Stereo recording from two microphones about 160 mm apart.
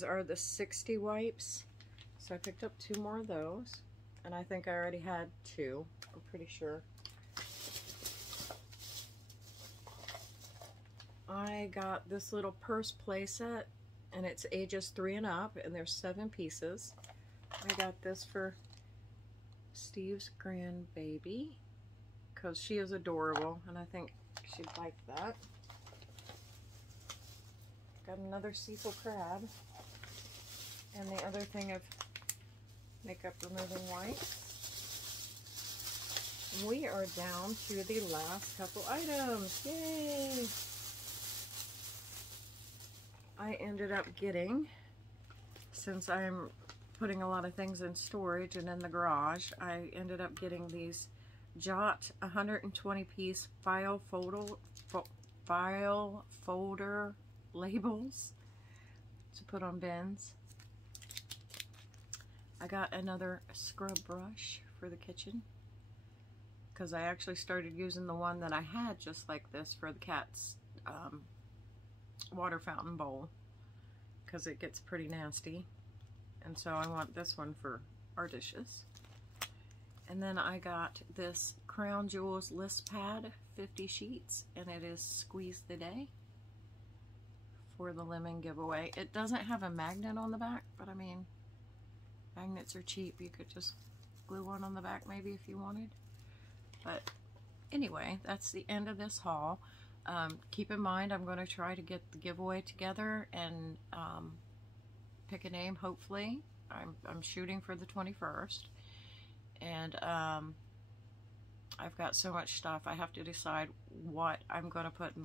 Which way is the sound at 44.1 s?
Centre (ahead or behind).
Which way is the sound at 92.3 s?
Centre (ahead or behind).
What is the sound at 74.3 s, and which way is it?
Speech, 5° right (ahead or behind).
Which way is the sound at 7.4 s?
25° right (ahead or behind).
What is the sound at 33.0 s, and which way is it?
Speech, 10° right (ahead or behind).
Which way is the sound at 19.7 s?
5° left (ahead or behind).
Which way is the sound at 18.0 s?
5° left (ahead or behind).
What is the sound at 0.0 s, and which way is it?
Speech, 5° right (ahead or behind).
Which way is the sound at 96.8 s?
15° right (ahead or behind).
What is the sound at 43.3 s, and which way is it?
Speech, centre (ahead or behind).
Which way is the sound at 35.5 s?
25° right (ahead or behind).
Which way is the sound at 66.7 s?
5° right (ahead or behind).